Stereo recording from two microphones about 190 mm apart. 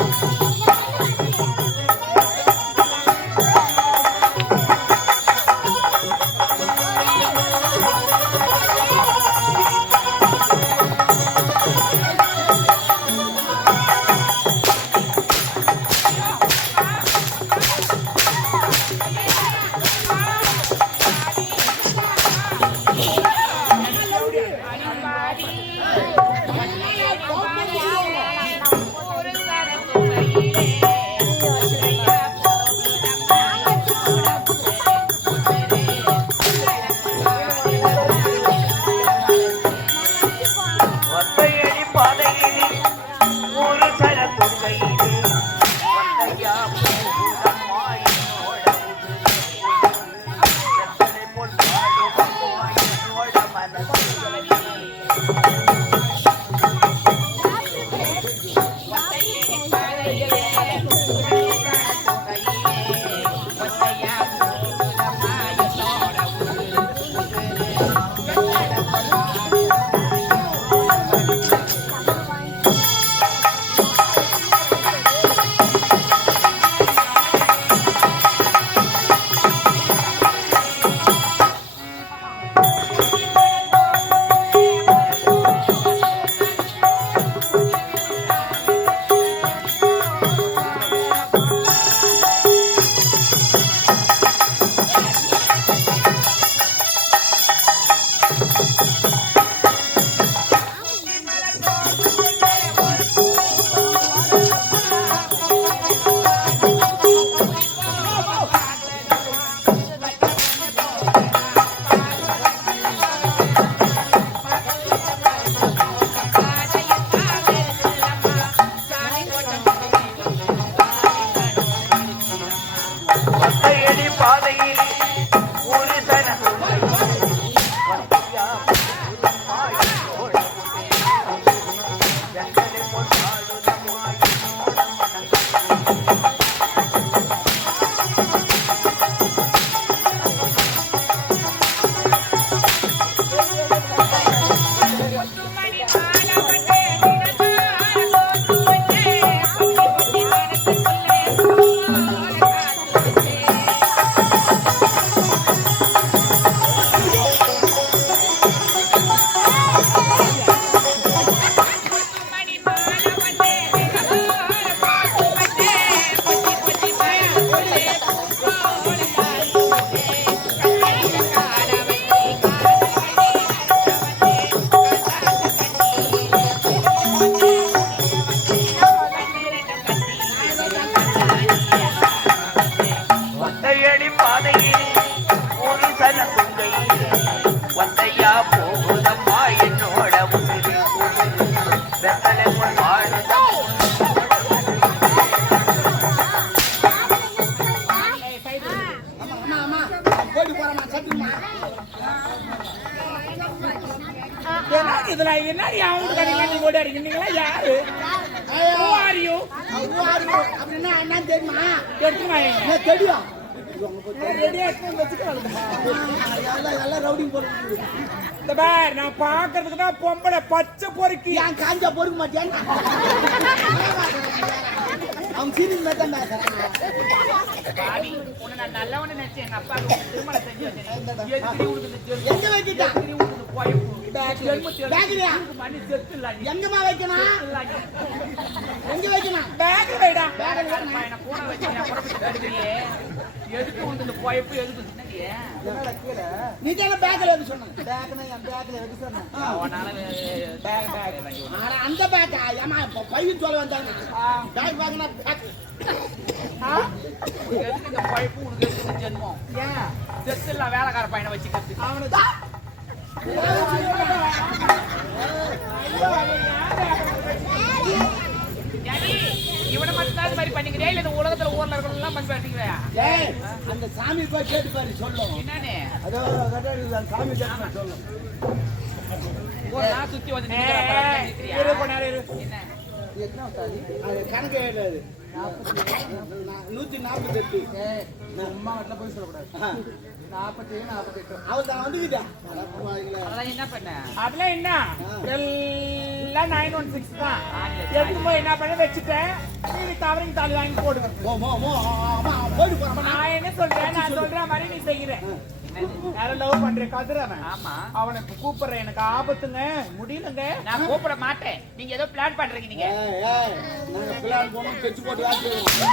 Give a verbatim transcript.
என்னடி அவங்க கட்டி போட்டு இருக்கீங்களா யாரு அப்படின்னா என்ன தெரியுமா தெரியுமா தெரியும் நான் பாக்குறதுக்கு தான் பொம்பளை பச்சை பொறுக்கி என் காஞ்சா பொறுக்க மாட்டேன் அவங்க சீரியல் மேத்தான் நான் நல்லவன்னு நினைச்சேன் எங்க அப்பா திருமணம் செஞ்சு எங்கம்மா வைக்கணும் எங்க வைக்கணும் பேக் வைடா போன வச்சு எதுக்கு வந்து போயப்பு எதுக்கு நீ தான பேக்ல எது சொன்ன பேக்னா என் பேக்ல எது சொன்ன அவனால பேக் பேக் ஆனா அந்த பேக் ஏமா பையன் சொல்ல வந்தாங்க பேக் பேக்னா ஆ எதுக்கு இந்த போயப்பு உனக்கு எதுக்கு ஜென்மம் ஏன் செத்துல வேலைக்கார பையனை வச்சிக்கிறது அவன இவனை மட்டும் தான் மாதிரி பண்ணிக்கிறியா இல்ல இந்த உலகத்துல ஊர்ல இருக்கவங்க பண்ணி பண்ணிக்கிறியா அந்த சாமி போய் கேட்டு பாரு சொல்லும் என்னன்னு அதோ சாமி கேட்டு சொல்லும் ஒரு நாள் சுத்தி வந்து நிக்கிறியா இரு கொண்டாரு என்ன எத்தனை தாடி அது கணக்கு எழுது நூத்தி நாற்பத்தி எட்டு அம்மா வீட்டுல போய் சொல்லக்கூடாது நாற்பத்தி ஏழு நாற்பத்தி எட்டு அவள் தான் வந்துக்கிட்டேன் அதெல்லாம் என்ன பண்ண அதெல்லாம் என்ன எல்லாம் நைன் ஒன் சிக்ஸ் தான் எடுத்து போய் என்ன பண்ண வச்சுட்டேன் நீ கவரிங் தாலி வாங்கி போடுங்க நான் என்ன சொல்றேன் நான் சொல்ற மாதிரி நீ செய்கிறேன் யாரும் லவ் பண்ற கதிரவன் ஆமா அவனுக்கு கூப்பிடுறேன் எனக்கு ஆபத்துங்க முடியலங்க நான் கூப்பிட மாட்டேன் நீங்க ஏதோ பிளான் பண்றீங்க நீங்க பிளான் போனோம் கெச்சு போட்டு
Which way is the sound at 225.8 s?
20° right (ahead or behind).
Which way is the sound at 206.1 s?
25° right (ahead or behind).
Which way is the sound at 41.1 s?
15° right (ahead or behind).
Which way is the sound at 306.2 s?
10° right (ahead or behind).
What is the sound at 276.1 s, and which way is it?
Speech, 15° right (ahead or behind).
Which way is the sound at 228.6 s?
5° right (ahead or behind).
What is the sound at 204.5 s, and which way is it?
Chatter, 15° right (ahead or behind).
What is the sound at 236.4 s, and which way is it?
Speech, 25° right (ahead or behind).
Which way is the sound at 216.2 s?
20° right (ahead or behind).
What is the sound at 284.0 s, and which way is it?
A man's voice, 25° right (ahead or behind).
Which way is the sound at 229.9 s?
45° right (ahead or behind).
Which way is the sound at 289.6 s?
25° right (ahead or behind).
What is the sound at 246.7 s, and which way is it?
Speech, 25° right (ahead or behind).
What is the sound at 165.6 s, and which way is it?
Music, 10° left (ahead or behind).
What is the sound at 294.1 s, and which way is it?
Speech, 15° right (ahead or behind).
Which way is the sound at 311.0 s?
Centre (ahead or behind).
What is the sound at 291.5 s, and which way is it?
A man's voice, 25° right (ahead or behind).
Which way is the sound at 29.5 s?
10° right (ahead or behind).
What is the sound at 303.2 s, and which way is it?
Speech, 10° right (ahead or behind).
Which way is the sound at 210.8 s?
25° right (ahead or behind).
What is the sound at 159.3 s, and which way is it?
Music, 10° right (ahead or behind).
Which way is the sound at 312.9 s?
30° right (ahead or behind).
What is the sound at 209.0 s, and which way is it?
Speech, 10° right (ahead or behind).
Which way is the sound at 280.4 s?
15° right (ahead or behind).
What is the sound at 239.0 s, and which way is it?
A child's voice, 25° right (ahead or behind).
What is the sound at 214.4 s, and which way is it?
Speech, 10° right (ahead or behind).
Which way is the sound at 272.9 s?
25° right (ahead or behind).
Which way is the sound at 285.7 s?
45° left (ahead or behind).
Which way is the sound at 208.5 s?
25° right (ahead or behind).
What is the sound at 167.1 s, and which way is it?
Music, 30° right (ahead or behind).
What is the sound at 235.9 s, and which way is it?
A child's voice, 10° right (ahead or behind).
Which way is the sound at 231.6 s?
10° right (ahead or behind).